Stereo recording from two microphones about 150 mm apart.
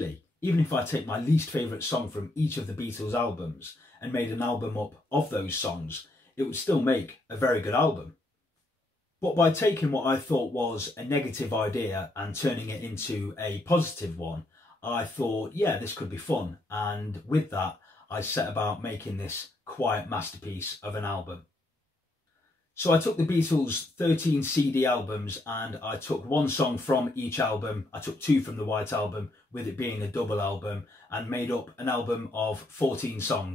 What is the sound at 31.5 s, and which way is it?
Speech, 15° left (ahead or behind).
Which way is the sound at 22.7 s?
15° left (ahead or behind).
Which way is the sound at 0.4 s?
15° left (ahead or behind).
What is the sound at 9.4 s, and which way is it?
Speech, 15° left (ahead or behind).